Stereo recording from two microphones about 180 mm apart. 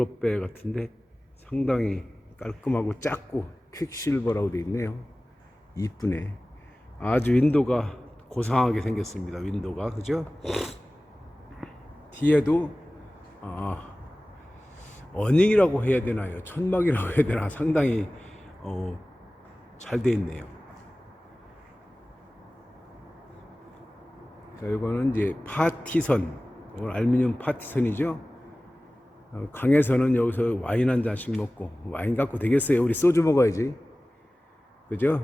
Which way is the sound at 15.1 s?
5° left (ahead or behind).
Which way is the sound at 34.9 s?
10° left (ahead or behind).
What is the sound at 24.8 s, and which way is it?
A man's voice, 15° left (ahead or behind).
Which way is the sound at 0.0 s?
5° left (ahead or behind).